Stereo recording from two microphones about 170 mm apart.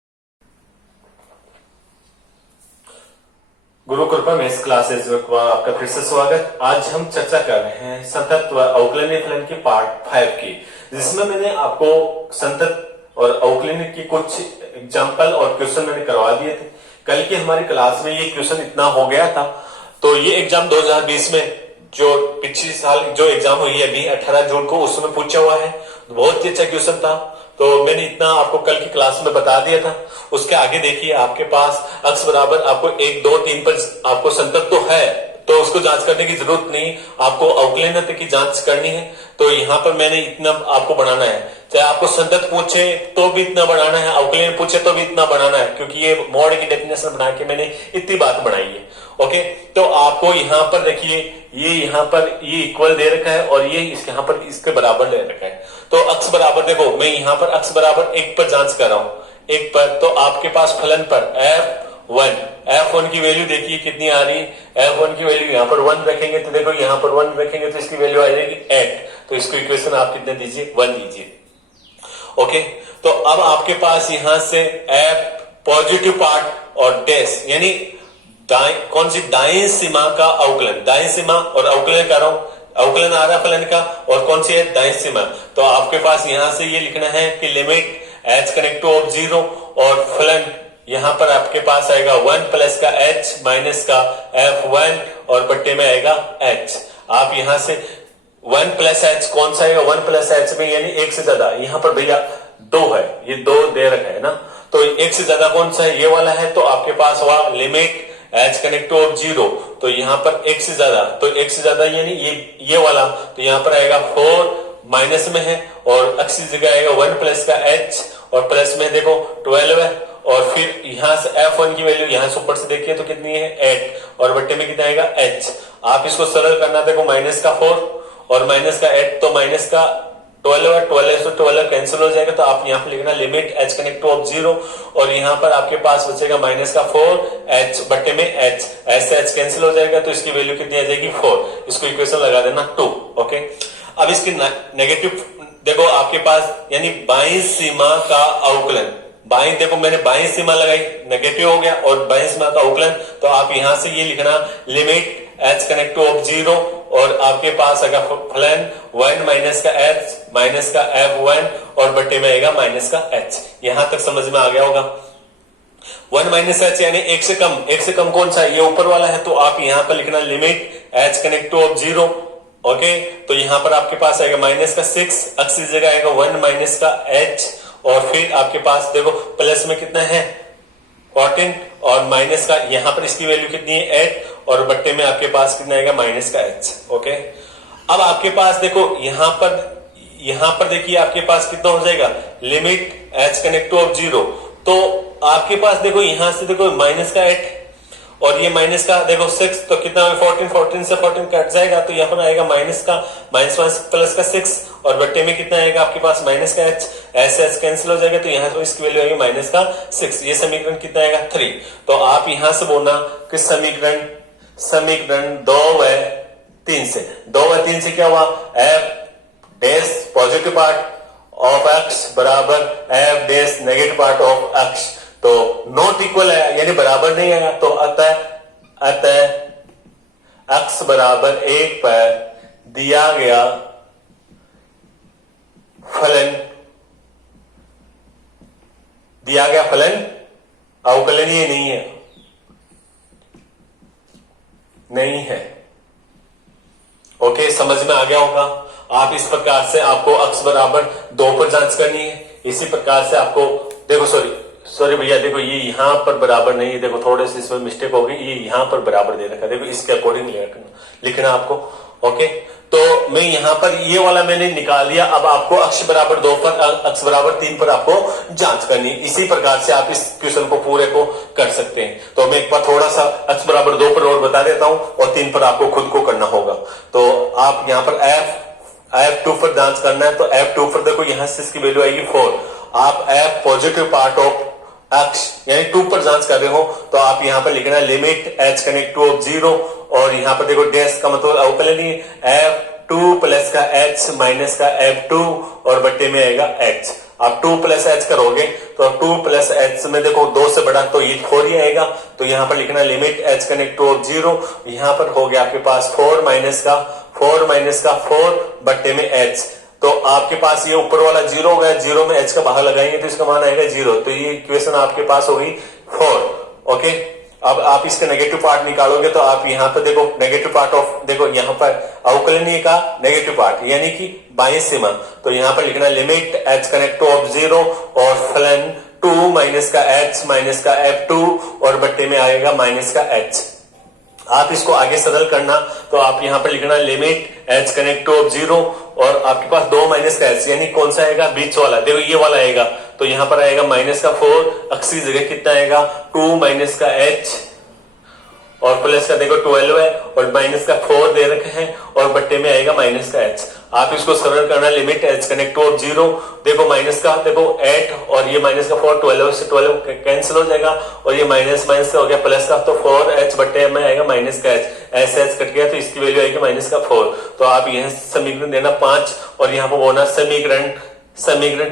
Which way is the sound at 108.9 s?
35° right (ahead or behind).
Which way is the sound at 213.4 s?
20° right (ahead or behind).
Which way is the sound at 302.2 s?
20° right (ahead or behind).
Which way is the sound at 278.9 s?
20° right (ahead or behind).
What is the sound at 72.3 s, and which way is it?
A man's voice, 40° right (ahead or behind).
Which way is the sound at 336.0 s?
5° right (ahead or behind).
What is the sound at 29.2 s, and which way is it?
A man's voice, 25° right (ahead or behind).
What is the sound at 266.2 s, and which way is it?
A man's voice, 30° right (ahead or behind).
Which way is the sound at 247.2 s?
20° right (ahead or behind).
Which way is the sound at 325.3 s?
20° right (ahead or behind).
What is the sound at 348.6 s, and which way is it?
A man's voice, centre (ahead or behind).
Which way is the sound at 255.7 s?
Centre (ahead or behind).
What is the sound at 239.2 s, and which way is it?
A man's voice, 20° right (ahead or behind).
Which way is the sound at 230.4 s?
20° right (ahead or behind).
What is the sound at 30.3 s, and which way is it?
A man's voice, 40° right (ahead or behind).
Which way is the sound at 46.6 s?
30° right (ahead or behind).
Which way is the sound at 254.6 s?
5° right (ahead or behind).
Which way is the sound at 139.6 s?
35° right (ahead or behind).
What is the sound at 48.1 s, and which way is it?
A man's voice, 25° right (ahead or behind).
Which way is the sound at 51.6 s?
15° right (ahead or behind).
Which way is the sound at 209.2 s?
35° right (ahead or behind).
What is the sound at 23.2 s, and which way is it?
A man's voice, 40° right (ahead or behind).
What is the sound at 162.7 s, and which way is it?
A man's voice, 35° right (ahead or behind).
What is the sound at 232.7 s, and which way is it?
A man's voice, 20° right (ahead or behind).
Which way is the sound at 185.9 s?
35° right (ahead or behind).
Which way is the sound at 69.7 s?
25° right (ahead or behind).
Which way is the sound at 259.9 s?
20° right (ahead or behind).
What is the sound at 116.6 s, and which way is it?
A man's voice, 35° right (ahead or behind).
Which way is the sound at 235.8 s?
20° right (ahead or behind).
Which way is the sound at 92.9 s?
35° right (ahead or behind).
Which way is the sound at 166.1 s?
40° right (ahead or behind).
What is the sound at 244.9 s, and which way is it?
A man's voice, 20° right (ahead or behind).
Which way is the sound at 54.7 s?
30° right (ahead or behind).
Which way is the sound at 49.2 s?
40° right (ahead or behind).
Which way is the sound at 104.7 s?
30° right (ahead or behind).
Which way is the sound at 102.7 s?
10° right (ahead or behind).